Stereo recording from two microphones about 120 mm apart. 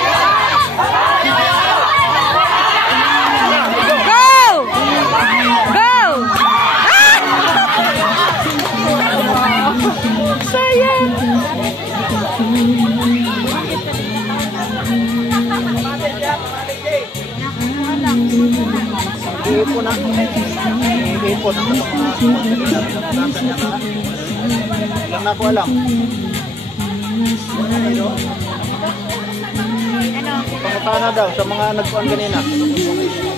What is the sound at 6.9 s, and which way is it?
Snicker, 15° left (ahead or behind).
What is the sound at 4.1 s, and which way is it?
Run, 10° left (ahead or behind).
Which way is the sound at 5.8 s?
15° left (ahead or behind).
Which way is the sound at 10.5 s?
15° left (ahead or behind).